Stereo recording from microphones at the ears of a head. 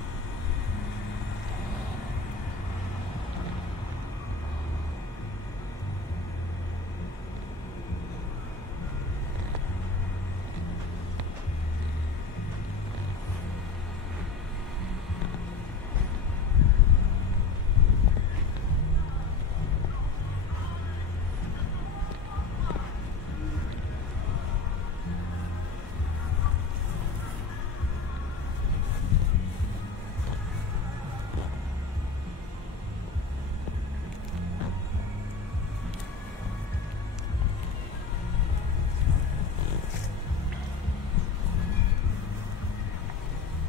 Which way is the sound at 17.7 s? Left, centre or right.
Left.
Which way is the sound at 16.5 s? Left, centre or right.
Left.